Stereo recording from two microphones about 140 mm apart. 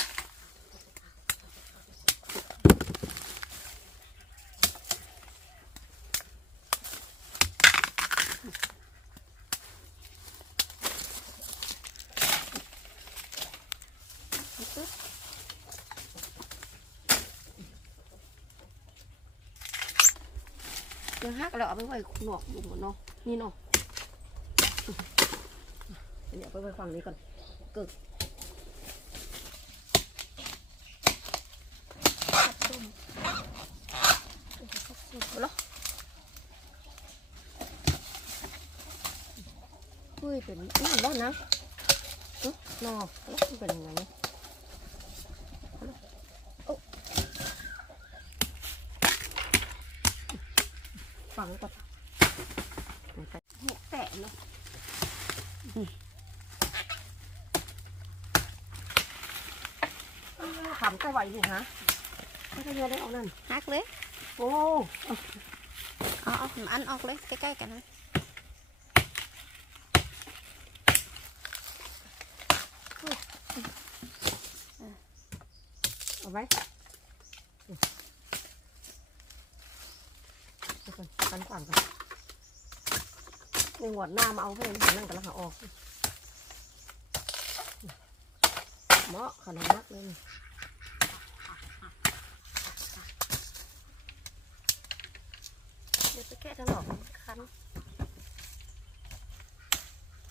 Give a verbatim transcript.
ยังฮักเราเอาไปไว้หนวกอยู่หมดเนาะนี่เนาะเดี๋ยวไปไว้ฝั่งนี้ก่อนกึกเหรอเฮ้ยเป็นนี่บ้านนะเนาะแล้วเป็นยังไงฟังก่อนหกแตะเนาะขำก็ไหวอยู่ฮะไม่ได้เยอะได้เอานั่นฮักเลยโอ้เอาเอาอันออกเลยใกล้ๆกันนะเอาไว้กันฝั่งกันในหัวหน้ามาเอาเพื่อนนั่งกันแล้วหาออกเหมาะขนาดนักเลยเดี๋ยวไปแกะถลอกคัน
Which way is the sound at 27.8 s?
15° right (ahead or behind).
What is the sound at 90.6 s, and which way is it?
Goose, 30° left (ahead or behind).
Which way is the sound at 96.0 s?
40° left (ahead or behind).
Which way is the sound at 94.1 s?
90° left.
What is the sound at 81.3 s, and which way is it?
Speech, 5° right (ahead or behind).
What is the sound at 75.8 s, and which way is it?
Coin, centre (ahead or behind).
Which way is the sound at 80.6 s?
25° right (ahead or behind).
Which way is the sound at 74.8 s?
20° right (ahead or behind).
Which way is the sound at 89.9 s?
20° right (ahead or behind).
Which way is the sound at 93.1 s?
25° left (ahead or behind).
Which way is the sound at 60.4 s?
10° right (ahead or behind).